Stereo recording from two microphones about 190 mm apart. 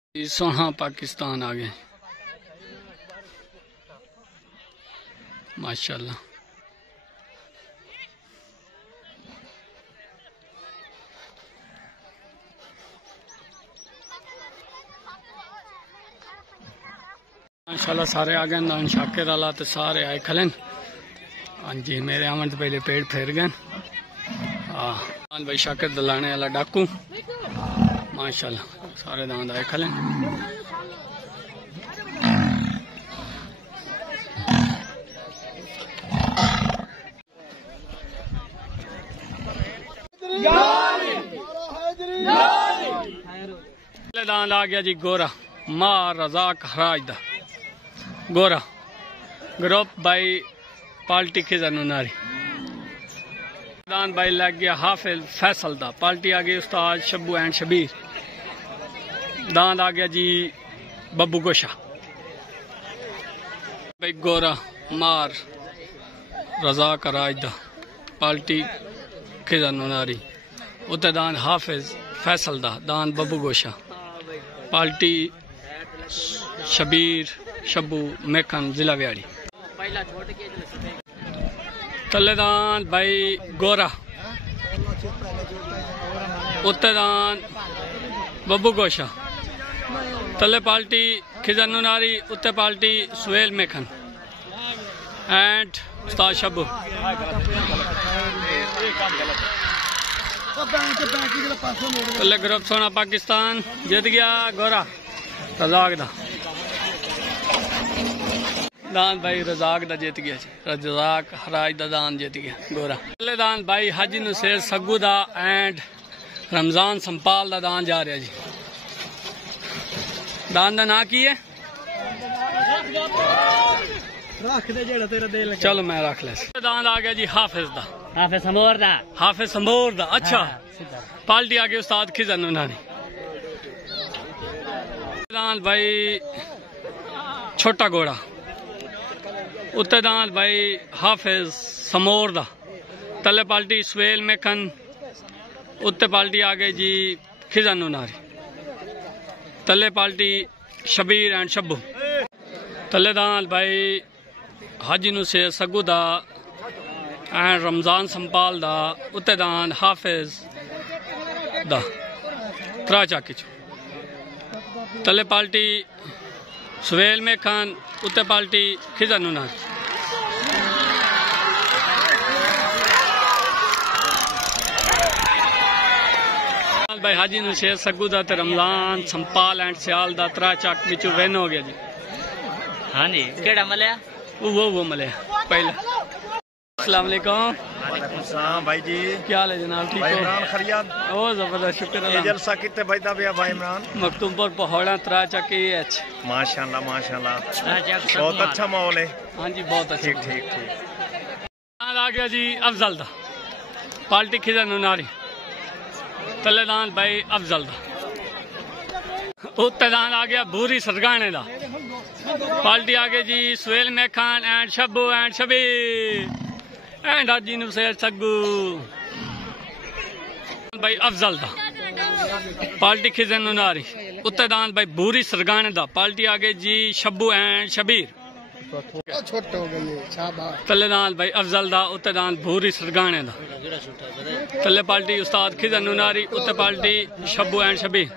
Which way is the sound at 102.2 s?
5° left (ahead or behind).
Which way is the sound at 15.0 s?
25° left (ahead or behind).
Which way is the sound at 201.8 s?
Centre (ahead or behind).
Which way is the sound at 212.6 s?
Centre (ahead or behind).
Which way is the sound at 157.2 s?
5° right (ahead or behind).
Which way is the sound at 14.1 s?
15° left (ahead or behind).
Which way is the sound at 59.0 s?
55° right (ahead or behind).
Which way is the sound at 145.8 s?
5° right (ahead or behind).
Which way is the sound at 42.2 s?
20° right (ahead or behind).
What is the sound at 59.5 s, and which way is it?
A man's voice, 10° right (ahead or behind).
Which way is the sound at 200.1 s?
5° right (ahead or behind).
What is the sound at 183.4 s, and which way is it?
Speech, 25° right (ahead or behind).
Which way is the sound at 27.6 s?
15° right (ahead or behind).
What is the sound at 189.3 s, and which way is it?
Speech, 10° left (ahead or behind).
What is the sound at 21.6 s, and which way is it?
Speech, 10° right (ahead or behind).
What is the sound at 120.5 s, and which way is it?
A man's voice, 10° right (ahead or behind).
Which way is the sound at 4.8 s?
35° left (ahead or behind).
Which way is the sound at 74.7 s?
5° right (ahead or behind).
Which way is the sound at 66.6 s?
5° right (ahead or behind).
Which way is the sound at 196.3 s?
5° right (ahead or behind).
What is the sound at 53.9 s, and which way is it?
A man's voice, 5° right (ahead or behind).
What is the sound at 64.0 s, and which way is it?
Speech, 5° right (ahead or behind).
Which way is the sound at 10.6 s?
60° left (ahead or behind).